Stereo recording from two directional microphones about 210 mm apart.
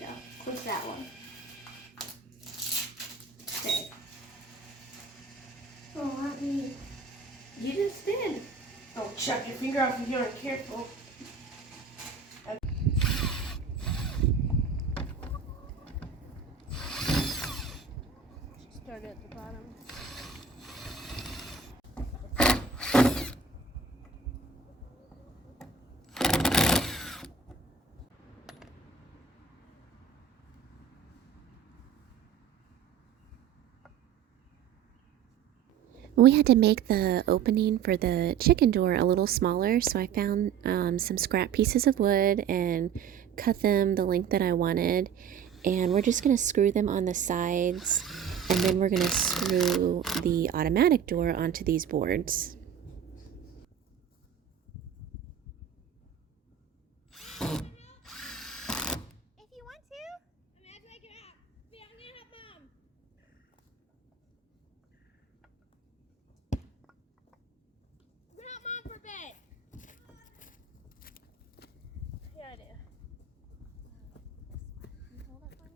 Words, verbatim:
So, click that one. Okay. Oh, let me... You just did. Don't chuck your finger off if you aren't careful. Start at the bottom. We had to make the opening for the chicken door a little smaller, so I found um, some scrap pieces of wood and cut them the length that I wanted. And we're just going to screw them on the sides, and then we're going to screw the automatic door onto these boards.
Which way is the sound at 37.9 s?
50° right (ahead or behind).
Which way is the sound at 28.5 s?
Centre (ahead or behind).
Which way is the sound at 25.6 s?
Centre (ahead or behind).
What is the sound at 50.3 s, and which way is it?
Speech, 45° right (ahead or behind).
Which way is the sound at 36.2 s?
50° right (ahead or behind).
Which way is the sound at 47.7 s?
Centre (ahead or behind).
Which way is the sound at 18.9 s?
5° left (ahead or behind).